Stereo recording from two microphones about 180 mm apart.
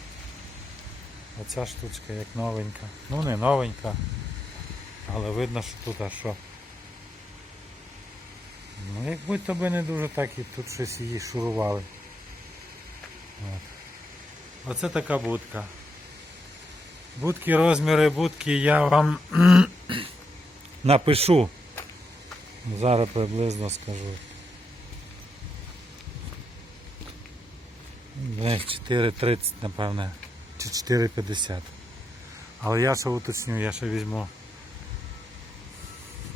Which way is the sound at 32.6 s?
20° right (ahead or behind).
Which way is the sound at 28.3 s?
35° right (ahead or behind).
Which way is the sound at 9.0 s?
5° right (ahead or behind).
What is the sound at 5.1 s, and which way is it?
Speech, centre (ahead or behind).